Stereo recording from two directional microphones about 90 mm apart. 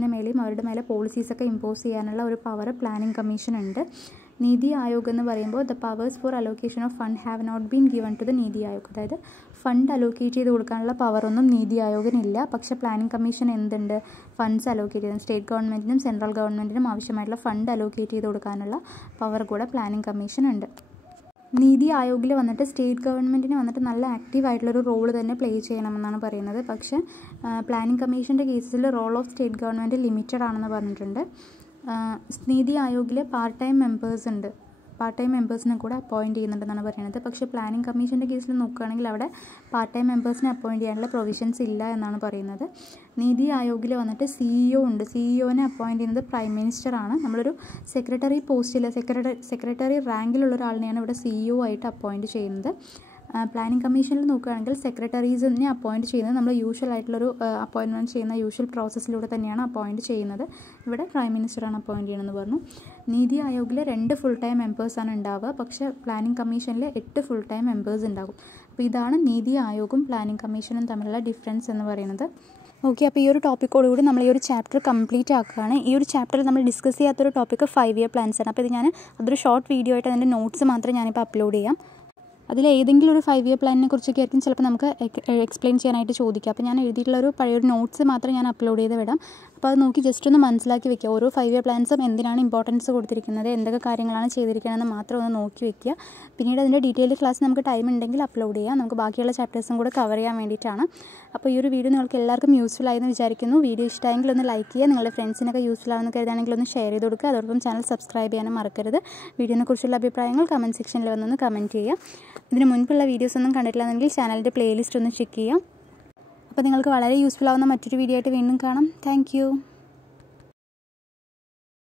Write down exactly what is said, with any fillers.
മേലെയും അവരുടെ മേലെ പോളിസീസൊക്കെ ഇമ്പോസ് ചെയ്യാനുള്ള ഒരു പവർ പ്ലാനിംഗ് കമ്മീഷൻ ഉണ്ട്. നീതി ആയോഗ് എന്ന് പറയുമ്പോൾ the powers four allocation of fund have not been given to the NITI Aayog. അതായത് ഫണ്ട് അലോക്കേറ്റ് ചെയ്ത് കൊടുക്കാനുള്ള പവറൊന്നും നീതി ആയോഗിനില്ല. പക്ഷേ പ്ലാനിംഗ് കമ്മീഷൻ എന്തുണ്ട്, ഫണ്ട്സ് അലോക്കേറ്റ് ചെയ്ത് സ്റ്റേറ്റ് ഗവൺമെൻറ്റിനും സെൻട്രൽ ഗവൺമെൻറ്റിനും ആവശ്യമായിട്ടുള്ള ഫണ്ട് അലോക്കേറ്റ് ചെയ്ത് കൊടുക്കാനുള്ള പവർ കൂടെ പ്ലാനിംഗ് കമ്മീഷൻ ഉണ്ട്. നീതി ആയോഗിൽ വന്നിട്ട് സ്റ്റേറ്റ് ഗവൺമെൻറ്റിന് വന്നിട്ട് നല്ല ആക്റ്റീവായിട്ടുള്ളൊരു റോൾ തന്നെ പ്ലേ ചെയ്യണമെന്നാണ് പറയുന്നത്. പക്ഷേ പ്ലാനിംഗ് കമ്മീഷൻ്റെ കേസിൽ role of state government limited ആണെന്ന് പറഞ്ഞിട്ടുണ്ട്. നീതി ആയോഗിൽ പാർട്ട് ടൈം മെമ്പേഴ്സ് ഉണ്ട്, പാർട്ട് ടൈം മെമ്പേഴ്സിനെ കൂടെ അപ്പോയിൻറ്റ് ചെയ്യുന്നുണ്ടെന്നാണ് പറയുന്നത്. പക്ഷേ പ്ലാനിംഗ് കമ്മീഷൻ്റെ കേസിൽ നോക്കുകയാണെങ്കിൽ അവിടെ പാർട്ട് ടൈം മെമ്പേഴ്സിനെ അപ്പോയിൻറ്റ് ചെയ്യാനുള്ള പ്രൊവിഷൻസ് ഇല്ല എന്നാണ് പറയുന്നത്. നീതി ആയോഗിൽ വന്നിട്ട് സി ഇ ഒ ഉണ്ട്. സി ഇ ഒനെ അപ്പോയിൻറ്റ് ചെയ്യുന്നത് പ്രൈം മിനിസ്റ്ററാണ്. നമ്മളൊരു സെക്രട്ടറി പോസ്റ്റിൽ സെക്രട്ടറി സെക്രട്ടറി റാങ്കിലുള്ള ഒരാളിനെയാണ് ഇവിടെ സി ഇ ഒ ആയിട്ട് അപ്പോയിൻറ്റ് ചെയ്യുന്നത്. പ്ലാനിംഗ് കമ്മീഷനിൽ നോക്കുകയാണെങ്കിൽ സെക്രട്ടറീസിനെ അപ്പോയിൻറ്റ് ചെയ്യുന്നത് നമ്മൾ യൂഷ്വൽ ആയിട്ടുള്ളൊരു അപ്പോയിൻറ്റ്മെൻറ്റ് ചെയ്യുന്ന യൂഷ്വൽ പ്രോസസ്സിലൂടെ തന്നെയാണ് അപ്പോയിൻറ്റ് ചെയ്യുന്നത്. ഇവിടെ പ്രൈം മിനിസ്റ്ററാണ് അപ്പോയിൻറ്റ് ചെയ്യണമെന്ന് പറഞ്ഞു. നീതി ആയോഗിൽ രണ്ട് ഫുൾ ടൈം മെമ്പേഴ്സാണ് ഉണ്ടാവുക. പക്ഷേ പ്ലാനിംഗ് കമ്മീഷനിൽ എട്ട് ഫുൾ ടൈം മെമ്പേഴ്സ് ഉണ്ടാകും. അപ്പോൾ ഇതാണ് നീതി ആയോഗും പ്ലാനിംഗ് കമ്മീഷനും തമ്മിലുള്ള ഡിഫറൻസ് എന്ന് പറയുന്നത്. ഓക്കെ, അപ്പോൾ ഈ ഒരു ടോപ്പിക്കോടുകൂടി നമ്മൾ ഈ ഒരു ചാപ്റ്റർ കംപ്ലീറ്റ് ആക്കുകയാണ്. ഈ ഒരു ചാപ്റ്ററിൽ നമ്മൾ ഡിസ്കസ് ചെയ്യാത്തൊരു ടോപ്പിക്ക് ഫൈവ് ഇയർ പ്ലാൻസ് ആണ്. അപ്പോൾ ഇത് ഞാൻ അതൊരു ഷോർട്ട് വീഡിയോ ആയിട്ട് അതിൻ്റെ നോട്ട്സ് മാത്രമേ ഞാനിപ്പോൾ അപ്ലോഡ് ചെയ്യാം. അതിൽ ഏതെങ്കിലും ഒരു ഫൈവ് ഇയർ പ്ലാനിനെ കുറിച്ചൊക്കെ ആയിരിക്കും ചിലപ്പോൾ നമുക്ക് എക്സ്പ്ലെയിൻ ചെയ്യാനായിട്ട് ചോദിക്കുക. അപ്പോൾ ഞാൻ എഴുതിയിട്ടുള്ള ഒരു പഴയൊരു നോട്ട്സ് മാത്രം ഞാൻ അപ്ലോഡ് ചെയ്ത് വിടാം. അപ്പോൾ അത് നോക്കി ജസ്റ്റ് ഒന്ന് മനസ്സിലാക്കി വെക്കുക. ഓരോ ഫൈവ് ഇയർ പ്ലാൻസും എന്തിനാണ് ഇമ്പോർട്ടൻസ് കൊടുത്തിരിക്കുന്നത്, എന്തൊക്കെ കാര്യങ്ങളാണ് ചെയ്തിരിക്കുന്നതെന്ന് മാത്രം ഒന്ന് നോക്കി വെക്കുക. പിന്നീട് അതിൻ്റെ ഡീറ്റെയിൽ ക്ലാസ് നമുക്ക് ടൈം ഉണ്ടെങ്കിൽ അപ്ലോഡ് ചെയ്യാം. നമുക്ക് ബാക്കിയുള്ള ചാപ്റ്റേഴ്സും കൂടെ കവർ ചെയ്യാൻ വേണ്ടിയിട്ടാണ്. അപ്പോൾ ഈ ഒരു വീഡിയോ നിങ്ങൾക്ക് എല്ലാവർക്കും യൂസ്ഫുൾ ആയെന്ന് വിചാരിക്കുന്നു. വീഡിയോ ഇഷ്ടമായെങ്കിൽ ഒന്ന് ലൈക്ക് ചെയ്യുക. നിങ്ങളുടെ ഫ്രണ്ട്സിനൊക്കെ യൂസ്ഫുൾ ആണെന്ന് കരുതാണെങ്കിൽ ഒന്ന് ഷെയർ ചെയ്ത് കൊടുക്കുക. അതോടൊപ്പം ചാനൽ സബ്സ്ക്രൈബ് ചെയ്യാനും മറക്കരുത്. വീഡിയോനെക്കുറിച്ചുള്ള അഭിപ്രായങ്ങൾ കമൻറ്റ് സെക്ഷനിൽ വന്നൊന്ന് കമൻറ്റ് ചെയ്യുക. ഇതിന് മുൻപുള്ള വീഡിയോസ് ഒന്നും കണ്ടിട്ടില്ലാന്നെങ്കിൽ ചാനലിൻ്റെ പ്ലേലിസ്റ്റ് ഒന്ന് ചെക്ക് ചെയ്യാം. അപ്പോൾ നിങ്ങൾക്ക് വളരെ യൂസ്ഫുൾ ആവുന്ന മറ്റൊരു വീഡിയോ ആയിട്ട് വീണ്ടും കാണാം. താങ്ക്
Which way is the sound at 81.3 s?
35° left (ahead or behind).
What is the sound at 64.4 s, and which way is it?
A woman's voice, 35° left (ahead or behind).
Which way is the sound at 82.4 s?
60° left (ahead or behind).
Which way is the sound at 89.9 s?
55° left (ahead or behind).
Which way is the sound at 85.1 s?
65° left (ahead or behind).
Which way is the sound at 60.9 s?
30° left (ahead or behind).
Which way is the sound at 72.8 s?
45° left (ahead or behind).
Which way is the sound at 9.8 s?
20° left (ahead or behind).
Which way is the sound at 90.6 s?
40° left (ahead or behind).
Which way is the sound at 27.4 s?
20° left (ahead or behind).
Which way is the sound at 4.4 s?
20° left (ahead or behind).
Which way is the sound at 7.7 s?
25° left (ahead or behind).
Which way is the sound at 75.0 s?
45° left (ahead or behind).